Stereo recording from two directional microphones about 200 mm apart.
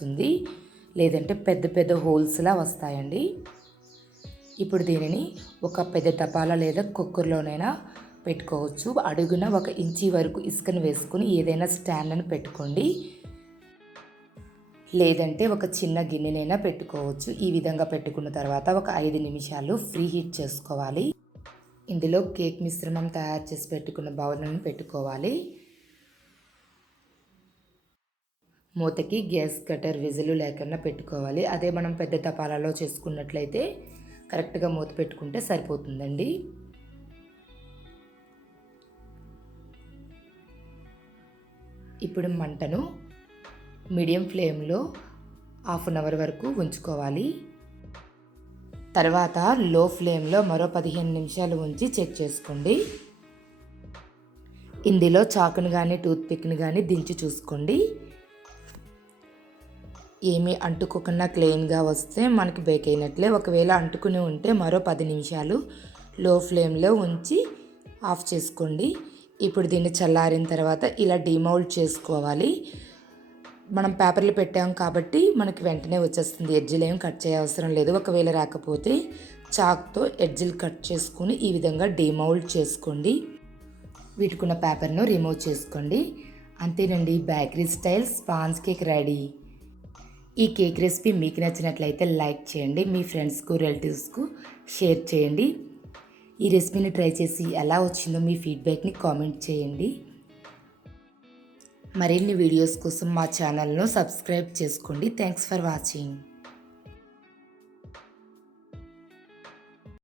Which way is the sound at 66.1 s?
15° right (ahead or behind).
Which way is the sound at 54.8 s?
15° right (ahead or behind).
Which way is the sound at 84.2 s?
15° right (ahead or behind).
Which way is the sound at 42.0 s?
5° right (ahead or behind).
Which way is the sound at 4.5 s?
5° right (ahead or behind).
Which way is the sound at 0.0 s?
5° right (ahead or behind).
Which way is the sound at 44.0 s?
5° right (ahead or behind).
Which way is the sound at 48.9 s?
15° right (ahead or behind).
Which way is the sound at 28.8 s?
5° right (ahead or behind).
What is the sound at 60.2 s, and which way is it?
A woman's voice, 15° right (ahead or behind).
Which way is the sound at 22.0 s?
10° right (ahead or behind).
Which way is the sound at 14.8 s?
15° right (ahead or behind).